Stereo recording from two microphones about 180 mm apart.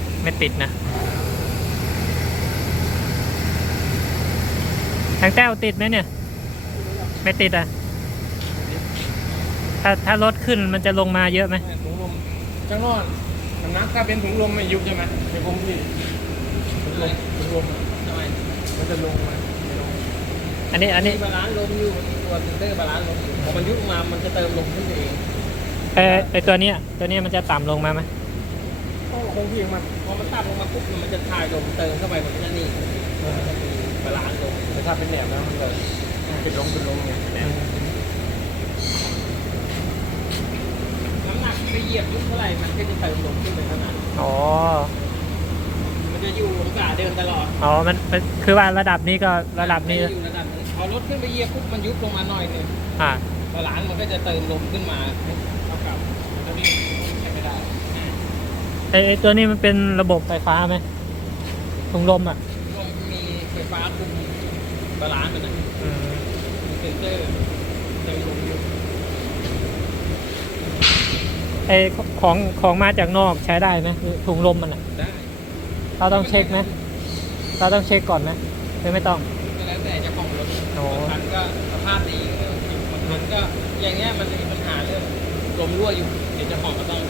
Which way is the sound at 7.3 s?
5° right (ahead or behind).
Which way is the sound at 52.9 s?
5° right (ahead or behind).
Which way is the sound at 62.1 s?
25° right (ahead or behind).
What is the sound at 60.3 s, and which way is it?
Speech, 30° right (ahead or behind).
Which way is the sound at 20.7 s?
10° left (ahead or behind).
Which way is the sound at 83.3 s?
90° right.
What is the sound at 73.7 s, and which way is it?
Speech, 25° right (ahead or behind).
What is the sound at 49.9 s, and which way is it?
Speech, 25° right (ahead or behind).